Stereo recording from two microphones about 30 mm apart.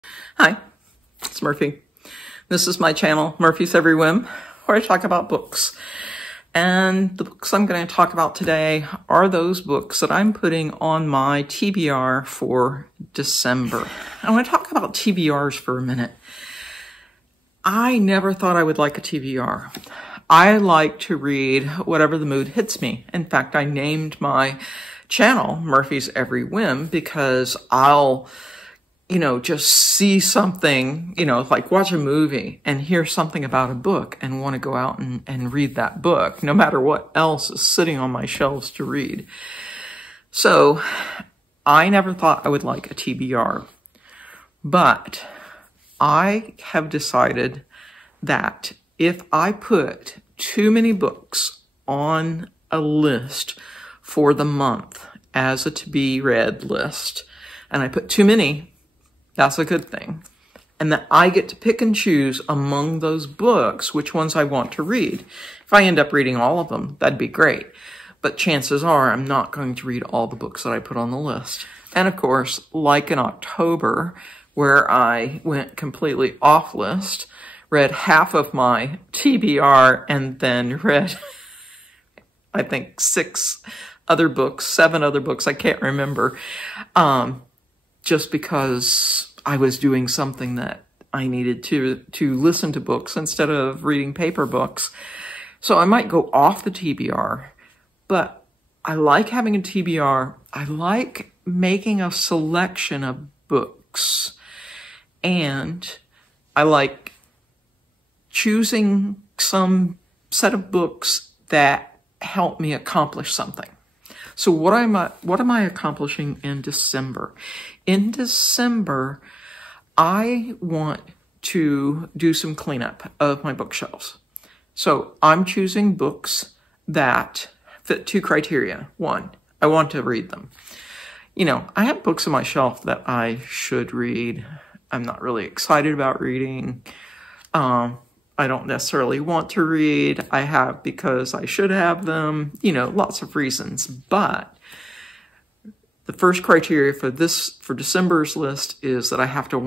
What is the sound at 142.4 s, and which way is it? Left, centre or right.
Speech, right.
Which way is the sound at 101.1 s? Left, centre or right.
Right.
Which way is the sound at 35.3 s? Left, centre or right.
Right.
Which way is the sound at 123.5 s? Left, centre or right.
Right.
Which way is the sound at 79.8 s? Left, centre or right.
Right.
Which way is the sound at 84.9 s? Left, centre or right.
Right.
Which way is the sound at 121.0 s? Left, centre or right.
Centre.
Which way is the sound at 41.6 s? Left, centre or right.
Right.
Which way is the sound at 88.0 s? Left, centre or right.
Right.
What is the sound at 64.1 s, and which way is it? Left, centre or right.
Speech, right.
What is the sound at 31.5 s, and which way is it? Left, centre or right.
Speech, right.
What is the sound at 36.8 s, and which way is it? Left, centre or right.
Speech, right.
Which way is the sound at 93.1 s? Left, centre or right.
Right.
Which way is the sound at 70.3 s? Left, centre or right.
Right.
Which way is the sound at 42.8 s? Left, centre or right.
Right.